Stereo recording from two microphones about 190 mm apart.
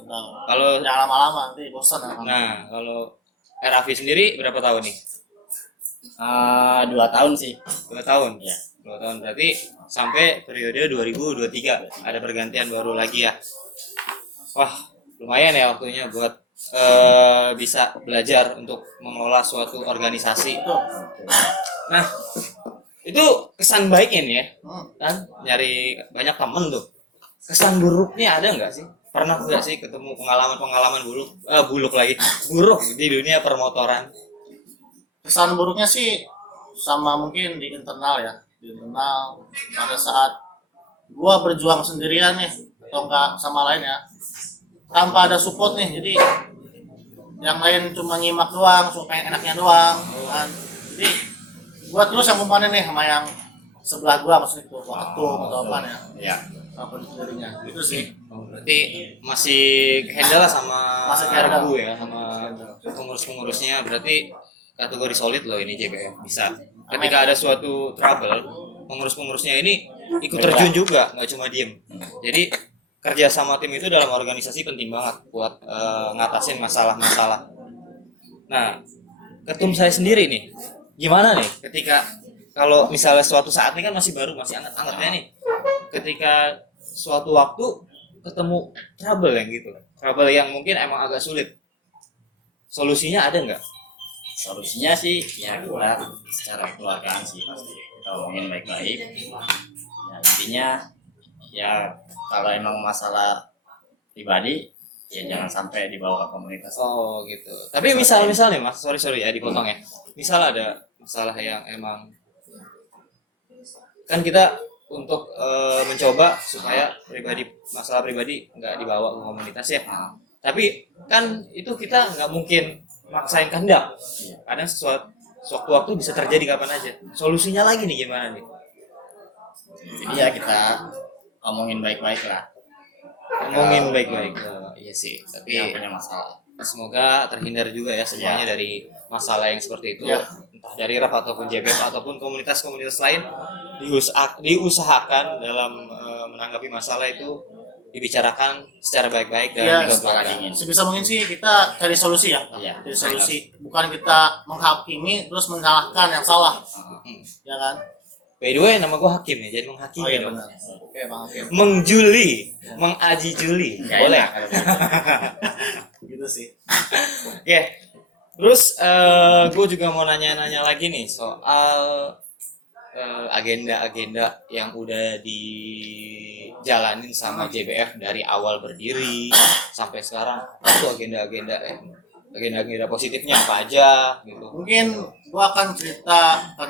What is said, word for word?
Nah, kalau yang lama-lama nanti bosan ya. Nah, kalau Raffi sendiri berapa tahun nih? Uh, dua tahun sih. Dua tahun? Ya. Dua tahun berarti sampai periode dua ribu dua puluh tiga ada pergantian baru lagi ya. Wah, lumayan ya waktunya buat uh, bisa belajar untuk mengelola suatu organisasi. Nah, itu kesan baiknya nih ya, kan nyari banyak temen tuh. Kesan buruknya ada nggak sih? Pernah nggak sih ketemu pengalaman-pengalaman buruk, eh, buluk lagi, buruk di dunia permotoran? Kesan buruknya sih sama mungkin di internal ya, di internal pada saat gua berjuang sendirian nih atau enggak sama lain ya, tanpa ada support nih, jadi yang lain cuma nyimak doang, supaya enaknya doang, kan? Jadi gua terus yang kumpanin nih sama yang sebelah gua, maksudnya itu gua ketum atau apa ya? Ya. Apa sendirinya? Itu sih. Oh, berarti masih handle sama ergu ya, sama pengurus-pengurusnya. Berarti kategori solid loh ini J B F, bisa. Ketika ada suatu trouble, pengurus-pengurusnya ini ikut terjun juga, nggak cuma diem. Jadi kerja sama tim itu dalam organisasi penting banget buat uh, ngatasin masalah-masalah. Nah, ketum saya sendiri nih, gimana nih ketika kalau misalnya suatu saat ini kan masih baru, masih anget-angetnya nih, ketika suatu waktu ketemu trouble yang gitu, trouble yang mungkin emang agak sulit, solusinya ada nggak? Solusinya sih ya kita secara kekeluargaan sih pasti kita omongin baik-baik. Ya intinya ya kalau emang masalah pribadi ya jangan sampai dibawa ke komunitas. Oh gitu. Tapi misal-misal nih mas, sorry sorry ya dipotong ya. Misal ada masalah yang emang kan kita untuk e, mencoba supaya pribadi masalah pribadi nggak dibawa ke komunitas ya. Nah. Tapi kan itu kita nggak mungkin maksain kehendak. Kadang sesuatu suatu waktu bisa terjadi kapan aja. Solusinya lagi nih gimana nih? Jadi ya kita omongin baik-baik lah. Omongin baik-baik. Oh, iya sih. Tapi yang punya masalah. Semoga terhindar juga ya semuanya ya. Dari masalah yang seperti itu. Ya. Entah dari R A F ataupun J B F ataupun komunitas-komunitas lain diusaha, diusahakan dalam uh, menanggapi masalah itu dibicarakan secara baik-baik dan ya, sebisa mungkin sih kita cari solusi ya, ya cari solusi, bukan kita menghakimi terus menyalahkan yang salah, hmm. ya kan? By the way, nama gue Hakim ya, jadi menghakimi. Oh iya benar. Oke bang Hakim. Mengjuli, ya. Mengaji juli, ya, boleh. Gitu sih. Oke, okay. Terus uh, gue juga mau nanya-nanya lagi nih soal uh, agenda-agenda yang udah di jalanin sama J B F dari awal berdiri sampai sekarang. Itu agenda-agenda eh, agenda-agenda positifnya apa aja gitu. Mungkin gua akan cerita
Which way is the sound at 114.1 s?
40° left (ahead or behind).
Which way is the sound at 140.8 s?
35° left (ahead or behind).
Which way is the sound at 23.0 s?
45° left (ahead or behind).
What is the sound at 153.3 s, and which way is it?
Speech, 5° left (ahead or behind).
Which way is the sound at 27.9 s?
35° left (ahead or behind).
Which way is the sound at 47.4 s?
5° left (ahead or behind).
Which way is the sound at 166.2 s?
5° left (ahead or behind).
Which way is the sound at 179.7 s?
35° left (ahead or behind).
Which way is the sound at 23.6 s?
45° left (ahead or behind).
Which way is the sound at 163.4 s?
40° left (ahead or behind).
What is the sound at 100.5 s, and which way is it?
Speech, 40° left (ahead or behind).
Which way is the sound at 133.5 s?
40° left (ahead or behind).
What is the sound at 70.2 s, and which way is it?
A man's voice, 40° left (ahead or behind).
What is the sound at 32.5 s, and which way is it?
A woman's voice, 40° left (ahead or behind).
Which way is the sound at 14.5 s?
45° left (ahead or behind).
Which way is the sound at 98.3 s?
40° left (ahead or behind).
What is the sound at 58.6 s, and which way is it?
Speech, 40° left (ahead or behind).